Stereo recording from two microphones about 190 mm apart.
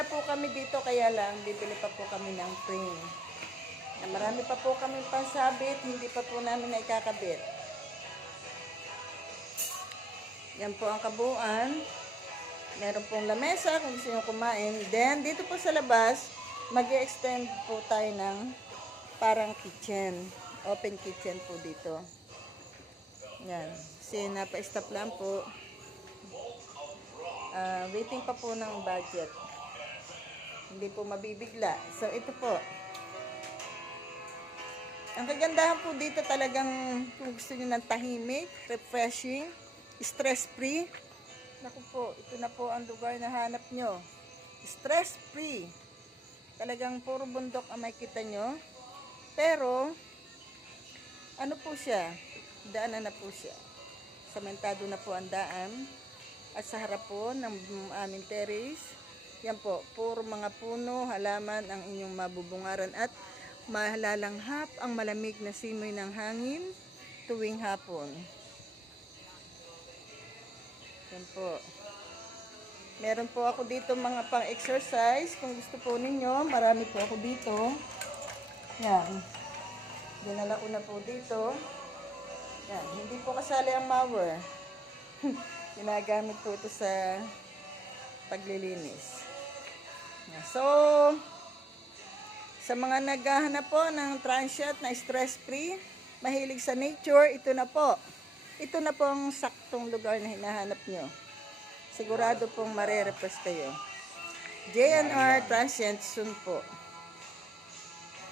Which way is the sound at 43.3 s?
15° right (ahead or behind).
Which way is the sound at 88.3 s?
5° right (ahead or behind).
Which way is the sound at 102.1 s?
5° right (ahead or behind).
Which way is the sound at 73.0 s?
Centre (ahead or behind).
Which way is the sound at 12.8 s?
Centre (ahead or behind).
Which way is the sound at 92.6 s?
Centre (ahead or behind).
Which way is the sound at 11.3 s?
5° right (ahead or behind).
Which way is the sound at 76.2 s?
15° left (ahead or behind).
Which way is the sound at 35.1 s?
5° left (ahead or behind).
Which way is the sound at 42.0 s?
10° right (ahead or behind).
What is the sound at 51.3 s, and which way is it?
Speech, centre (ahead or behind).